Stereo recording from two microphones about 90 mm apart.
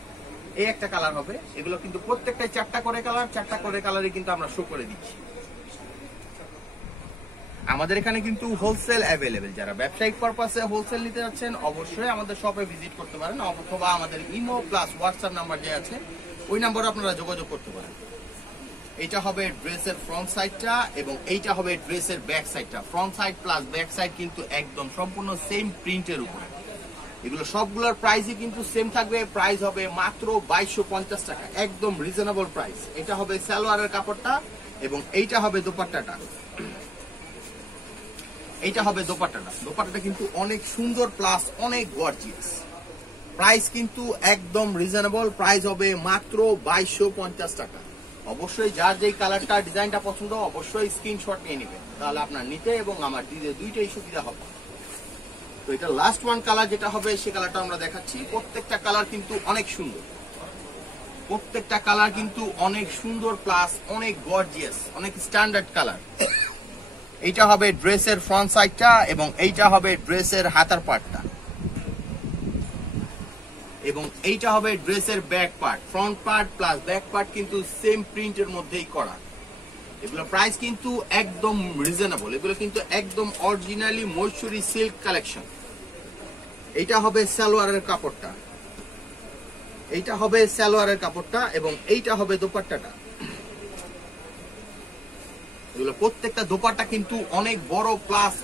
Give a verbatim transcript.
এই একটা কালার হবে, এগুলো কিন্তু প্রত্যেকটাই চারটা করে কালার, চারটা করে কালারে কিন্তু আমরা শো করে দিচ্ছি। আমাদের এখানে কিন্তু হোলসেল অ্যাভেলেবেল, যারা ব্যবসায়িক পারপাসে হোলসেল নিতে যাচ্ছেন অবশ্যই আমাদের শপে ভিজিট করতে পারেন, অথবা আমাদের ইমো প্লাস হোয়াটসঅ্যাপ নাম্বার যে আছে ওই নাম্বারে আপনারা যোগাযোগ করতে পারেন। এইটা হবে ড্রেসের ফ্রন্ট সাইডটা এবং এইটা হবে ড্রেসের ব্যাক সাইডটা। Front side plus back side কিন্তু একদম সম্পূর্ণ সেম প্রিন্টের উপরে। এগুলো সবগুলোর প্রাইসই কিন্তু সেম থাকবে, প্রাইস হবে মাত্র বাইশশো পঞ্চাশ টাকা, একদম রিজনেবল প্রাইস। এটা হবে সালোয়ারের কাপড়টা এবং এইটা হবে দোপাট্টাটা। এইটা হবে দোপাট্টাটা। দোপাট্টাটা কিন্তু অনেক সুন্দর প্লাস অনেক গর্জিয়াস। প্রাইস কিন্তু একদম রিজনেবল, প্রাইস হবে মাত্র বাইশশো পঞ্চাশ টাকা। অবশ্যই যার যেই কালারটা ডিজাইনটা পছন্দ অবশ্যই স্ক্রিনশট নিয়ে নেবেন, তাহলে আপনার নিতে এবং আমার দিতে দুইটাই সুবিধা হবে। তো এটা লাস্ট ওয়ান কালার যেটা হবে সে কালারটা আমরা দেখাচ্ছি। প্রত্যেকটা কালার কিন্তু অনেক সুন্দর, প্রত্যেকটা কালার কিন্তু অনেক সুন্দর প্লাস অনেক গর্জিয়াস, অনেক স্ট্যান্ডার্ড কালার। এইটা হবে ড্রেসের ফ্রন্ট সাইডটা এবং এইটা হবে ড্রেসের হাতার পার্টটা এবং এইটা হবে ড্রেসের back part. Front part plus back part কিন্তু সেম প্রিন্টের মধ্যেই করা। এগুলো প্রাইস কিন্তু একদম রিজনেবল, এগুলো কিন্তু একদম অরিজিনালি মৈশুরি সিল্ক কালেকশন। এইটা হবে সালোয়ারের কাপড়টা, এইটা হবে সালোয়ারের কাপড়টা এবং এইটা হবে দোপাট্টাটা। এগুলো প্রত্যেকটা দোপাট্টা কিন্তু অনেক বড় প্লাস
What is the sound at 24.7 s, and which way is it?
Speech, 20° right (ahead or behind).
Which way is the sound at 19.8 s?
5° left (ahead or behind).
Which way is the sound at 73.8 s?
Centre (ahead or behind).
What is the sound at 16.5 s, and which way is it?
A man's voice, centre (ahead or behind).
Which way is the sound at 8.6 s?
30° right (ahead or behind).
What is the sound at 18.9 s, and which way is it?
A man's voice, 10° left (ahead or behind).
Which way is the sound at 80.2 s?
Centre (ahead or behind).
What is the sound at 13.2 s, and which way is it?
Speech, 10° right (ahead or behind).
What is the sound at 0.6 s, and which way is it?
Speech, 25° right (ahead or behind).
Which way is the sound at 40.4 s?
30° left (ahead or behind).